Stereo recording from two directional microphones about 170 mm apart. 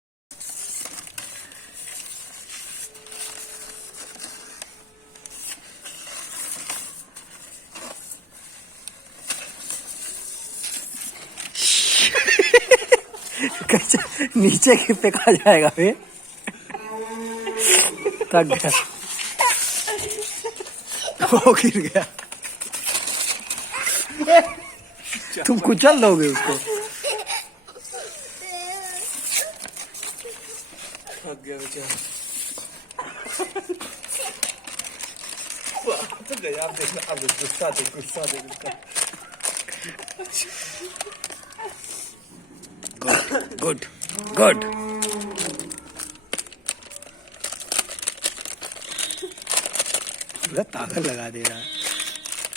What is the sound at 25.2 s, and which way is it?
Speech, 15° left (ahead or behind).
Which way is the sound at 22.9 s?
30° right (ahead or behind).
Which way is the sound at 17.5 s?
10° left (ahead or behind).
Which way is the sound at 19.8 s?
35° left (ahead or behind).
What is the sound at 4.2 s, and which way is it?
Printer, 20° left (ahead or behind).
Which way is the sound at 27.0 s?
15° right (ahead or behind).